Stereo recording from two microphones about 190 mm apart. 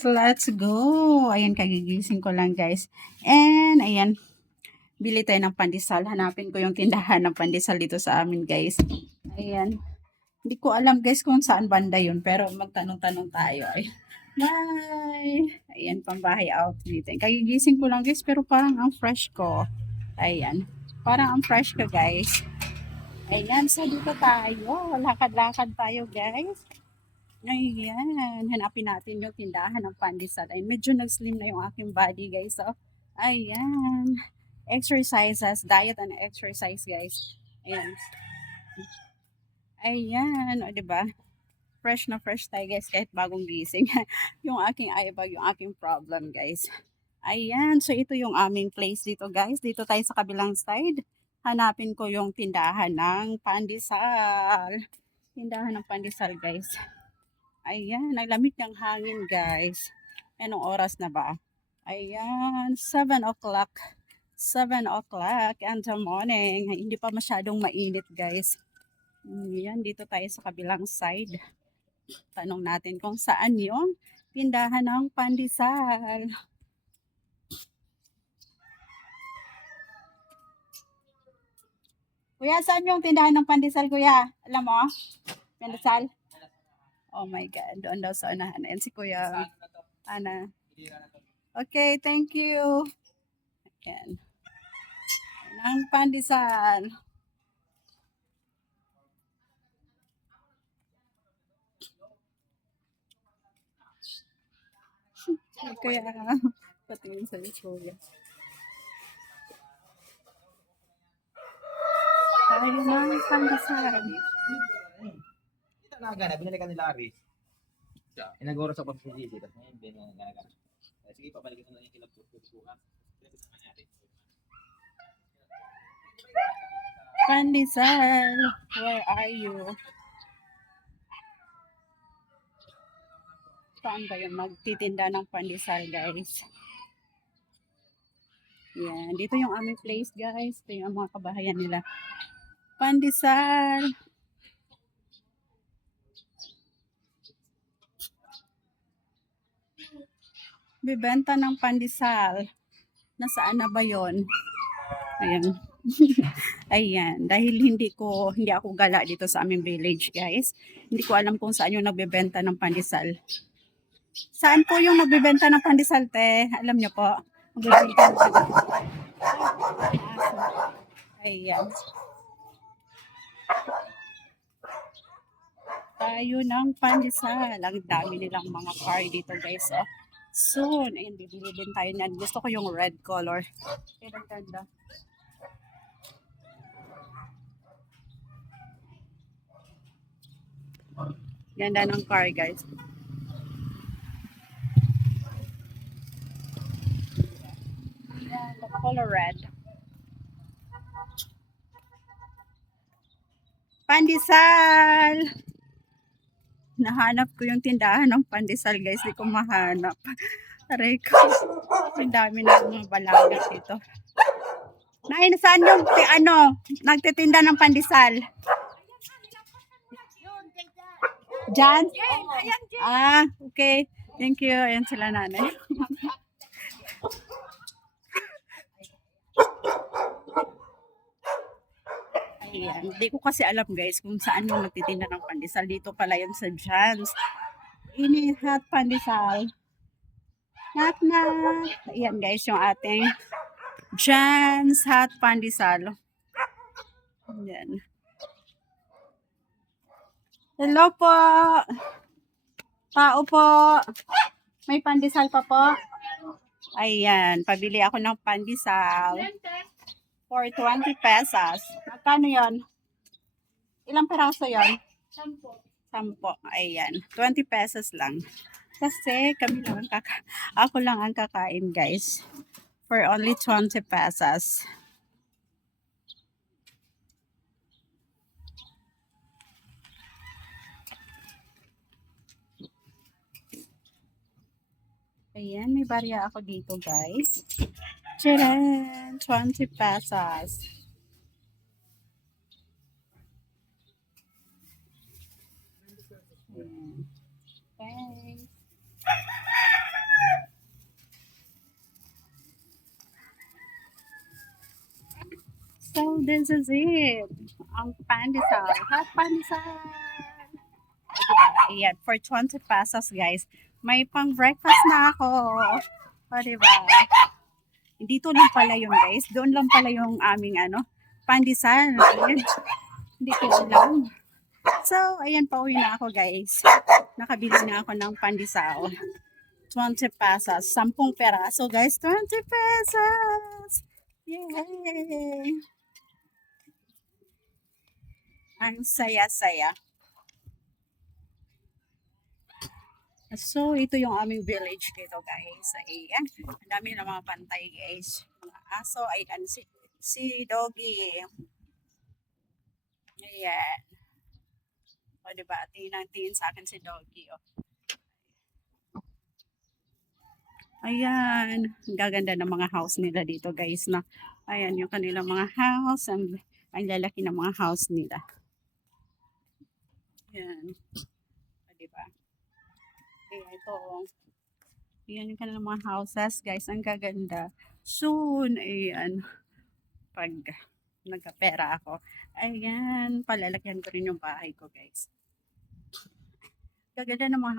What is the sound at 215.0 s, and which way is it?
Speech, 10° left (ahead or behind).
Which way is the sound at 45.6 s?
25° left (ahead or behind).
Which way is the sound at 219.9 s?
10° left (ahead or behind).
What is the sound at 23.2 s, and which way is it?
A woman's voice, 20° left (ahead or behind).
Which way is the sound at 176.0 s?
20° left (ahead or behind).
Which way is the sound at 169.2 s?
Centre (ahead or behind).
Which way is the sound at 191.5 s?
5° left (ahead or behind).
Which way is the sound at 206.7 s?
15° left (ahead or behind).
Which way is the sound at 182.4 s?
10° left (ahead or behind).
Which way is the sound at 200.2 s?
20° right (ahead or behind).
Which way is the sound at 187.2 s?
20° left (ahead or behind).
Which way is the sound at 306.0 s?
10° left (ahead or behind).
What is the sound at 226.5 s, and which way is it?
Dog, 10° left (ahead or behind).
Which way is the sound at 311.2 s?
30° right (ahead or behind).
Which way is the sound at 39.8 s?
20° left (ahead or behind).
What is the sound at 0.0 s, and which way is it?
A woman's voice, 15° left (ahead or behind).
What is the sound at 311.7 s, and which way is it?
A woman's voice, 10° left (ahead or behind).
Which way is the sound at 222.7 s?
15° left (ahead or behind).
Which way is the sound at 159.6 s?
15° left (ahead or behind).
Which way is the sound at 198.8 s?
15° left (ahead or behind).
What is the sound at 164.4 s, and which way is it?
A woman's voice, 20° left (ahead or behind).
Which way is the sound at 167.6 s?
Centre (ahead or behind).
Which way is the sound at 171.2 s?
20° left (ahead or behind).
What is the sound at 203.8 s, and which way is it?
A woman's voice, 15° left (ahead or behind).